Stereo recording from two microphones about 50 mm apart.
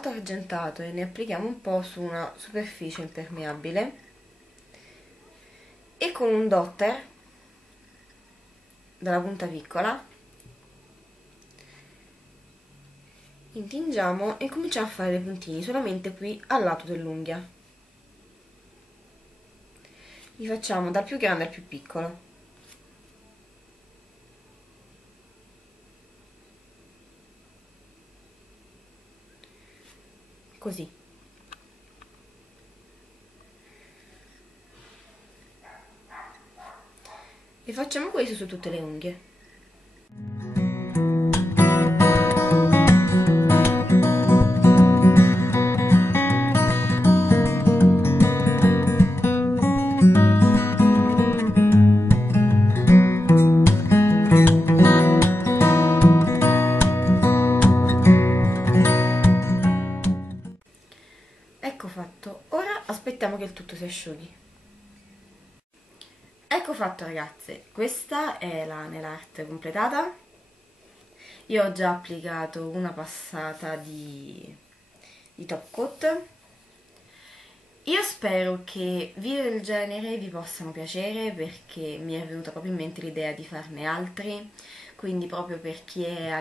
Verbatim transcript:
argentato e ne applichiamo un po' su una superficie impermeabile e con un dotter dalla punta piccola intingiamo e cominciamo a fare dei puntini solamente qui al lato dell'unghia. Li facciamo dal più grande al più piccolo. Così. E facciamo questo su tutte le unghie. Ecco fatto, ora aspettiamo che il tutto si asciughi. Ecco fatto ragazze, questa è la nail art completata. Io ho già applicato una passata di, di top coat. Io spero che video del genere vi possano piacere perché mi è venuta proprio in mente l'idea di farne altri, quindi proprio per chi è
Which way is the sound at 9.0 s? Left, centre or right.
Centre.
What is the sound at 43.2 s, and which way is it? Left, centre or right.
Music, left.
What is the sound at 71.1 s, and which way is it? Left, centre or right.
Speech, centre.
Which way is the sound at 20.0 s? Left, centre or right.
Centre.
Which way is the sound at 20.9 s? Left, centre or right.
Centre.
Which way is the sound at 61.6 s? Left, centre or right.
Centre.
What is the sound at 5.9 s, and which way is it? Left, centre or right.
Speech, centre.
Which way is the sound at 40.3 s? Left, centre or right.
Left.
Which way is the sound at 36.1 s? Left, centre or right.
Centre.